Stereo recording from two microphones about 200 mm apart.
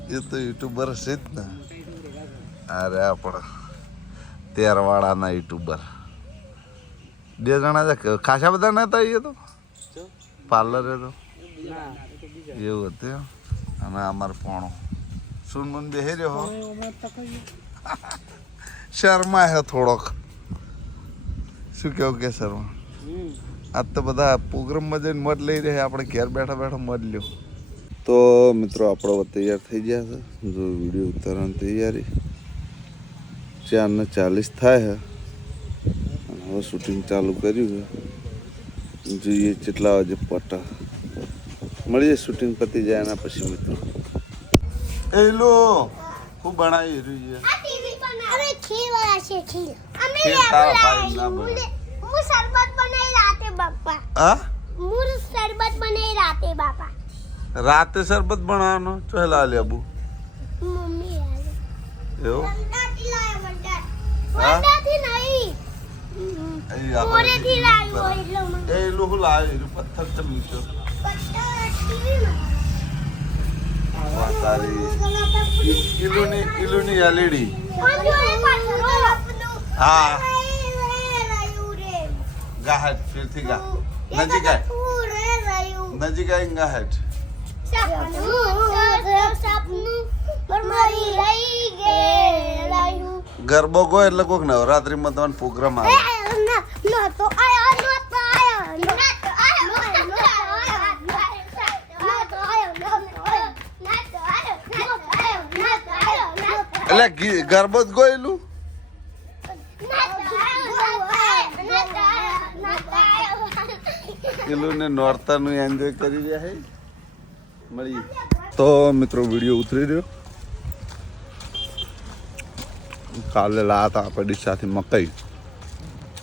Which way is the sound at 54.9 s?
5° right (ahead or behind).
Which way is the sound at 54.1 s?
Centre (ahead or behind).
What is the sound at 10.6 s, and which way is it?
Speech, centre (ahead or behind).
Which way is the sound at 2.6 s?
5° left (ahead or behind).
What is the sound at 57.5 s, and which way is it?
A man's voice, 5° right (ahead or behind).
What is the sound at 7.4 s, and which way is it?
A man's voice, 5° left (ahead or behind).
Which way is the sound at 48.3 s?
5° right (ahead or behind).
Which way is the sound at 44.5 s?
Centre (ahead or behind).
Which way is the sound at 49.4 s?
Centre (ahead or behind).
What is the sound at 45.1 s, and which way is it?
Speech, 15° left (ahead or behind).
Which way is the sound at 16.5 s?
30° left (ahead or behind).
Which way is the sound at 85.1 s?
Centre (ahead or behind).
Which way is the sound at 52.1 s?
15° left (ahead or behind).